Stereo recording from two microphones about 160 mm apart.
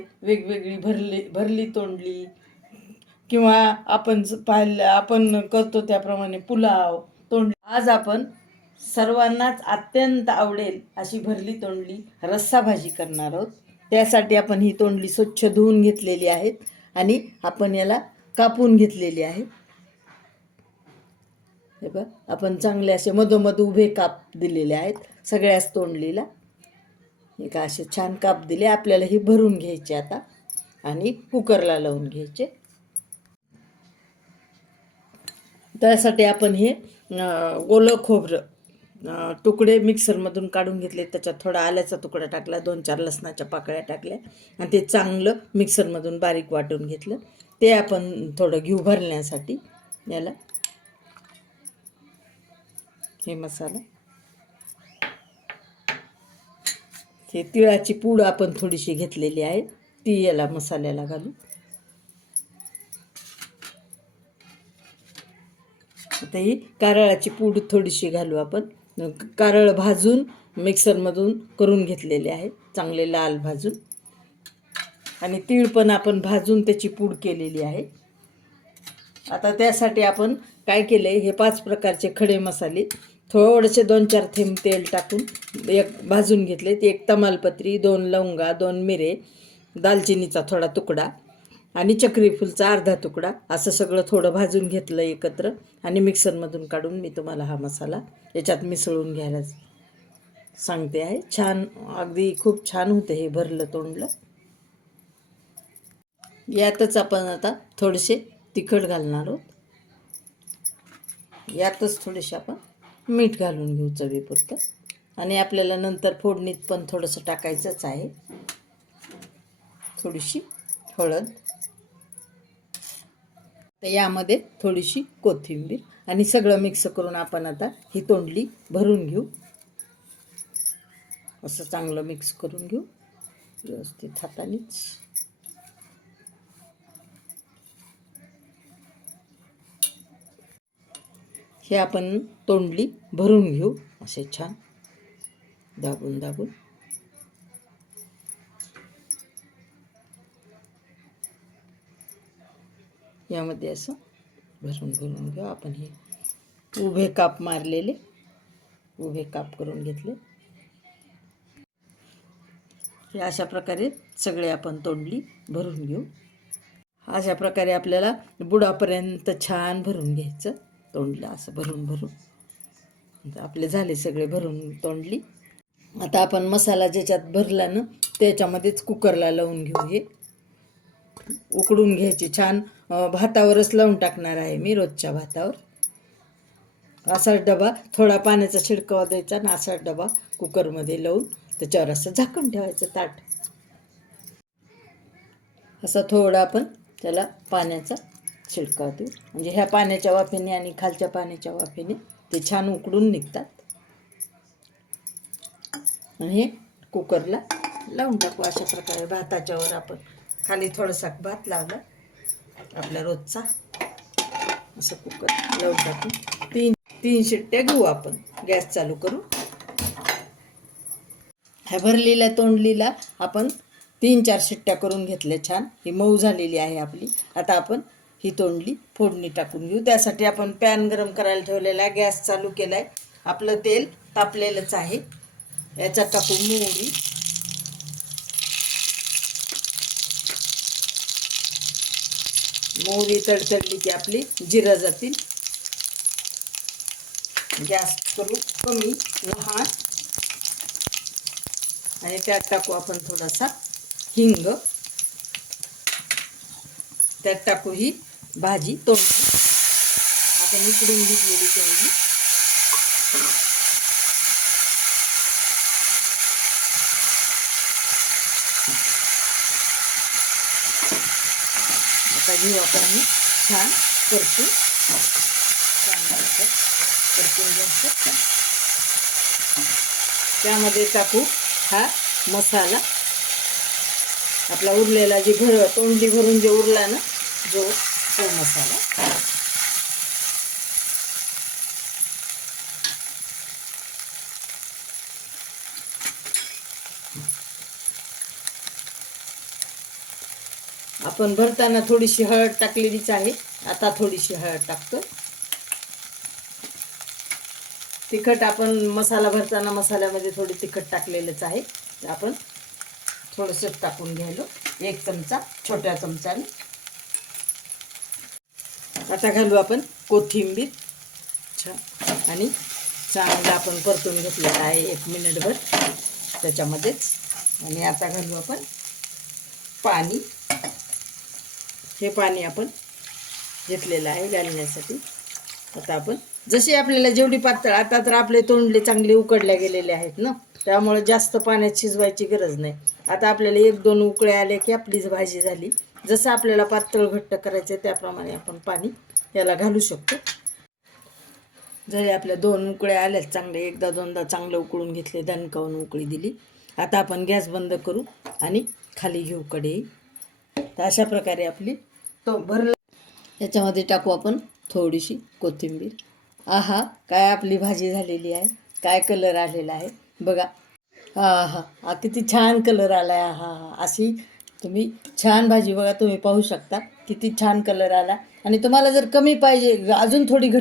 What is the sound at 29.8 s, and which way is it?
Speech, 55° left (ahead or behind).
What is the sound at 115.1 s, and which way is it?
Speech, 50° left (ahead or behind).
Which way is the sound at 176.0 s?
50° left (ahead or behind).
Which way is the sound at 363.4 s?
50° left (ahead or behind).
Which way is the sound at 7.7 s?
70° left (ahead or behind).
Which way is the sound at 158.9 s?
45° left (ahead or behind).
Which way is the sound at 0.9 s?
30° left (ahead or behind).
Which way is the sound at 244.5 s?
50° left (ahead or behind).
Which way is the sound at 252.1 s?
50° left (ahead or behind).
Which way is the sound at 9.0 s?
30° left (ahead or behind).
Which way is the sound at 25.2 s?
55° left (ahead or behind).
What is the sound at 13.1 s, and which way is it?
A woman's voice, 45° left (ahead or behind).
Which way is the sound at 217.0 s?
70° left (ahead or behind).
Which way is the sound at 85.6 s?
40° left (ahead or behind).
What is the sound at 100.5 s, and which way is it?
Speech, 35° left (ahead or behind).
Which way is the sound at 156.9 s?
50° left (ahead or behind).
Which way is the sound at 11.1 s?
30° left (ahead or behind).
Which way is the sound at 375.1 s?
45° left (ahead or behind).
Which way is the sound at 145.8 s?
45° left (ahead or behind).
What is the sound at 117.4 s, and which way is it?
Speech, 70° left (ahead or behind).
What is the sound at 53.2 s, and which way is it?
Speech, 45° left (ahead or behind).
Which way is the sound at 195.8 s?
55° left (ahead or behind).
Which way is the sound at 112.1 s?
50° left (ahead or behind).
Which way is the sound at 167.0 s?
50° left (ahead or behind).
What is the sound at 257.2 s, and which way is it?
Speech, 55° left (ahead or behind).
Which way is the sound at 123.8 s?
55° left (ahead or behind).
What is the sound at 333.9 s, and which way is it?
Speech, 55° left (ahead or behind).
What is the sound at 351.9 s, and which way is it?
Speech, 55° left (ahead or behind).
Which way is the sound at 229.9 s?
65° left (ahead or behind).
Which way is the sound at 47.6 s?
45° left (ahead or behind).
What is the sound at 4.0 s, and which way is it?
Speech, 55° left (ahead or behind).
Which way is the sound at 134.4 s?
45° left (ahead or behind).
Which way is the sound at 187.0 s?
70° left (ahead or behind).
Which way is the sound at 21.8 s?
60° left (ahead or behind).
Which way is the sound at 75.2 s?
45° left (ahead or behind).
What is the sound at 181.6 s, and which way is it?
A woman's voice, 60° left (ahead or behind).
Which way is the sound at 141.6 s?
50° left (ahead or behind).